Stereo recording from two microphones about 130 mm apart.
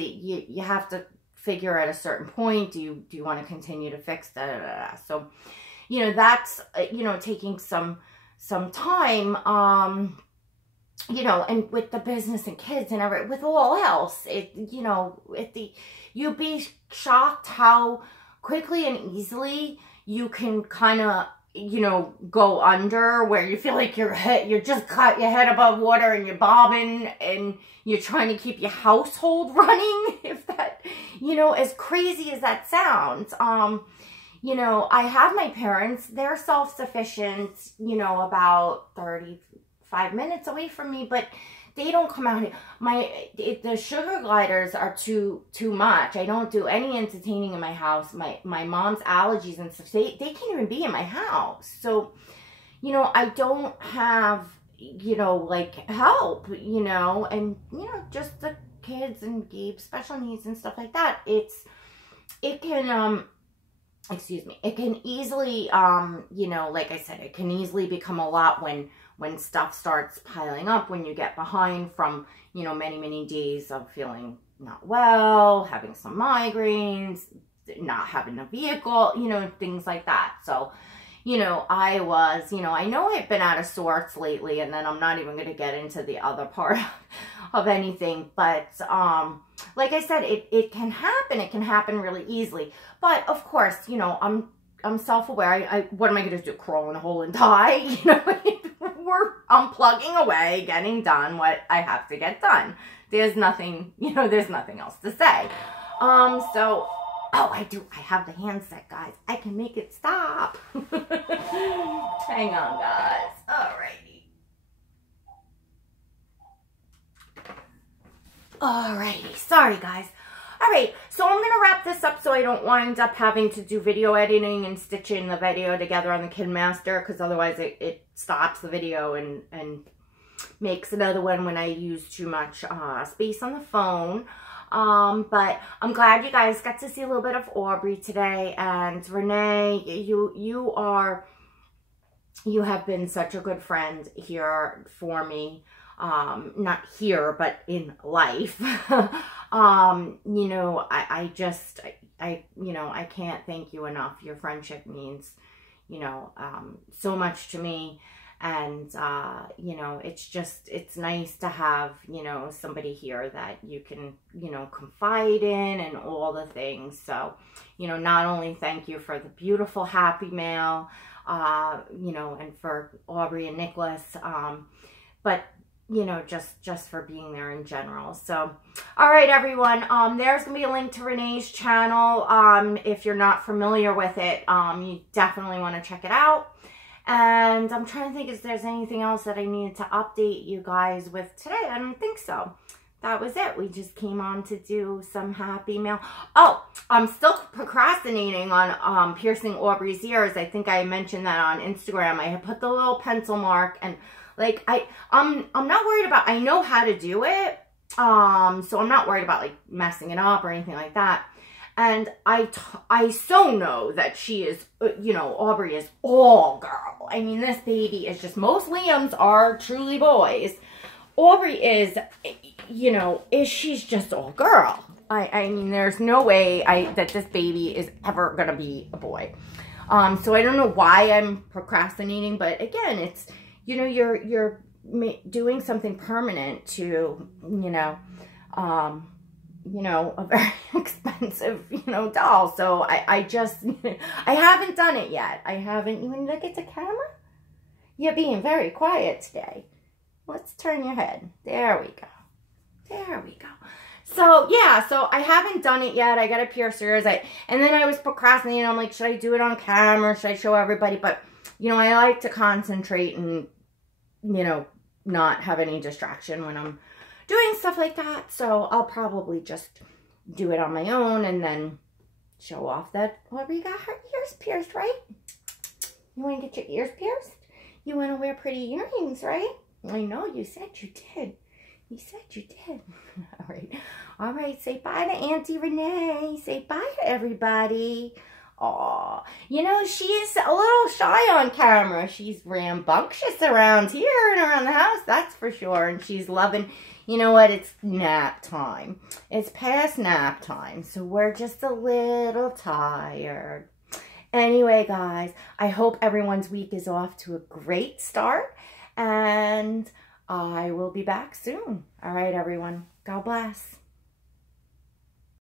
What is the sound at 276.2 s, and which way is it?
A woman's voice, 15° left (ahead or behind).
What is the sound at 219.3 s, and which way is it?
Speech, 45° left (ahead or behind).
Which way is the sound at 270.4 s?
30° left (ahead or behind).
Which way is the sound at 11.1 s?
25° left (ahead or behind).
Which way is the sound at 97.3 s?
25° left (ahead or behind).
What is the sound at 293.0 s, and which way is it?
Speech, 30° left (ahead or behind).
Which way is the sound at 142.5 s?
20° left (ahead or behind).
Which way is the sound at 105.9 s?
30° left (ahead or behind).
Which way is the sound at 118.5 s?
30° left (ahead or behind).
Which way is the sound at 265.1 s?
25° left (ahead or behind).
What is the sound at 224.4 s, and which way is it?
Speech, 35° left (ahead or behind).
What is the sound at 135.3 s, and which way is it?
Speech, 20° left (ahead or behind).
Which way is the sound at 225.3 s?
20° left (ahead or behind).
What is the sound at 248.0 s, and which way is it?
Speech, 20° left (ahead or behind).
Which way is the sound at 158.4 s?
20° left (ahead or behind).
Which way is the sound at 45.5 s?
30° left (ahead or behind).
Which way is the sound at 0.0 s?
25° left (ahead or behind).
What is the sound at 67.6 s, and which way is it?
Speech, 30° left (ahead or behind).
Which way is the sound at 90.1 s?
20° left (ahead or behind).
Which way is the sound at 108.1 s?
25° left (ahead or behind).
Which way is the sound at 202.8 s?
20° left (ahead or behind).